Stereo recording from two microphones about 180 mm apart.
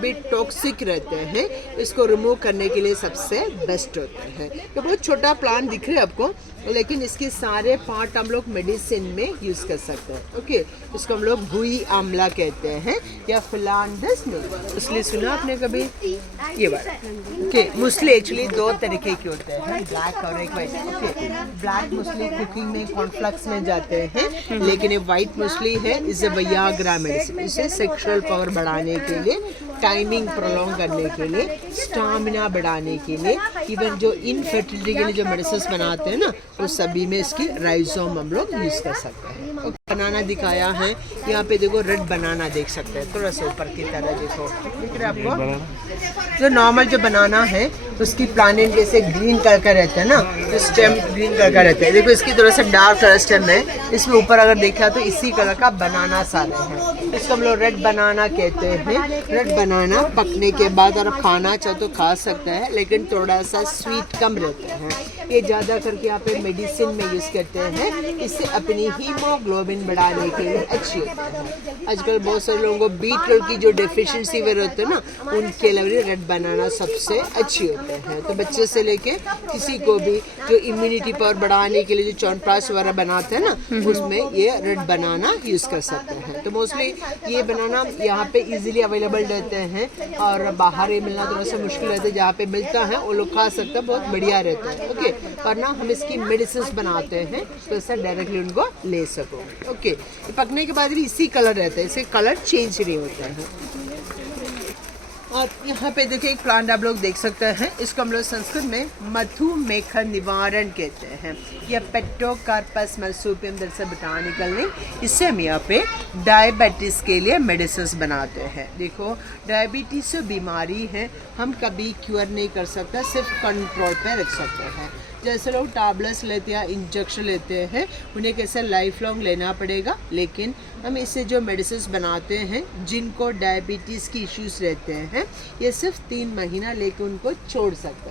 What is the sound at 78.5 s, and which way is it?
Speech, 20° right (ahead or behind).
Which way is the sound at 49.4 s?
5° right (ahead or behind).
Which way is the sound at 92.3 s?
20° right (ahead or behind).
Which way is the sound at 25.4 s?
25° right (ahead or behind).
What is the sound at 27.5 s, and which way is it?
Speech, 20° right (ahead or behind).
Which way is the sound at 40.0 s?
25° right (ahead or behind).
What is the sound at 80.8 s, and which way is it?
Speech, 20° right (ahead or behind).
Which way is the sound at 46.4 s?
5° right (ahead or behind).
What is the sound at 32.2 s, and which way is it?
Speech, 20° right (ahead or behind).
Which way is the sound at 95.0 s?
20° right (ahead or behind).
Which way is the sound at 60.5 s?
20° right (ahead or behind).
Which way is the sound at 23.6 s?
35° right (ahead or behind).